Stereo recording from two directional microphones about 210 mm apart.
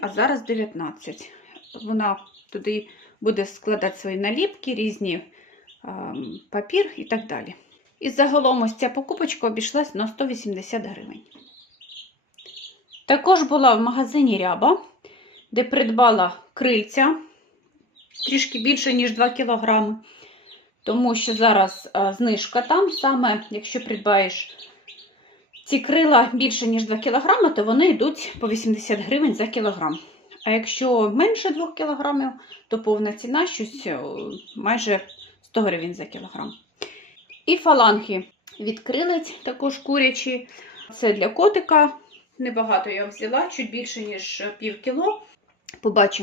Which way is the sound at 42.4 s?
55° left (ahead or behind).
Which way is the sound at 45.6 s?
35° left (ahead or behind).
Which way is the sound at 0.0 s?
50° left (ahead or behind).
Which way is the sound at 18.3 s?
55° left (ahead or behind).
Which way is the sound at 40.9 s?
20° left (ahead or behind).